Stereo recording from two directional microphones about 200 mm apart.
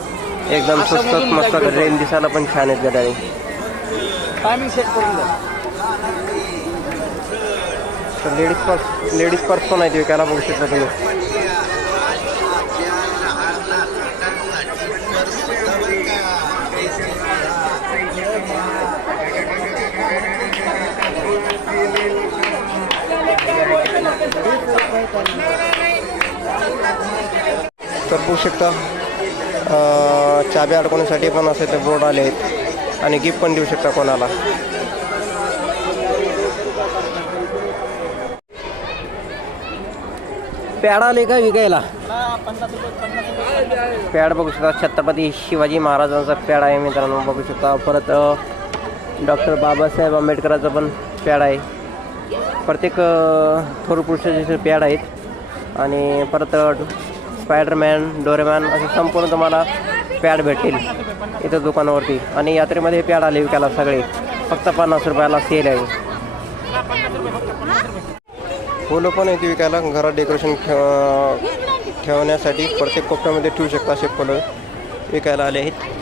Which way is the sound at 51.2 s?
5° right (ahead or behind).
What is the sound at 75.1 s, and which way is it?
Speech, 5° left (ahead or behind).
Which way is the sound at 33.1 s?
10° left (ahead or behind).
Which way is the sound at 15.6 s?
60° right (ahead or behind).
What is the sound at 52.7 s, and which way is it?
Speech, 5° right (ahead or behind).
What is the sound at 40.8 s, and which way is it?
A man's voice, 15° right (ahead or behind).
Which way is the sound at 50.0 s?
20° left (ahead or behind).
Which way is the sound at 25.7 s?
70° right (ahead or behind).